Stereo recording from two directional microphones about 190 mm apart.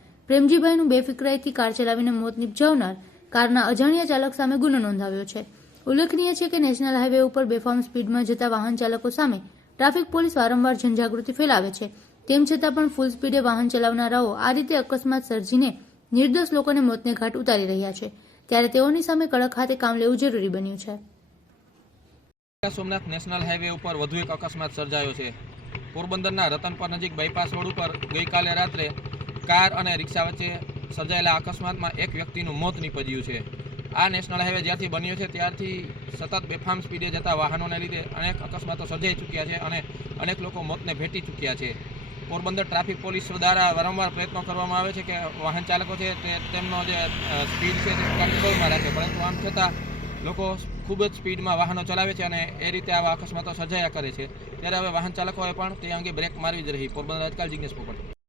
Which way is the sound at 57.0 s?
25° right (ahead or behind).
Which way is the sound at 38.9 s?
25° right (ahead or behind).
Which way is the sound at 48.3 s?
30° left (ahead or behind).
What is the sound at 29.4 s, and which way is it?
Speech, 45° right (ahead or behind).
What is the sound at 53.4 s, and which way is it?
Speech, 25° right (ahead or behind).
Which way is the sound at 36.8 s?
25° right (ahead or behind).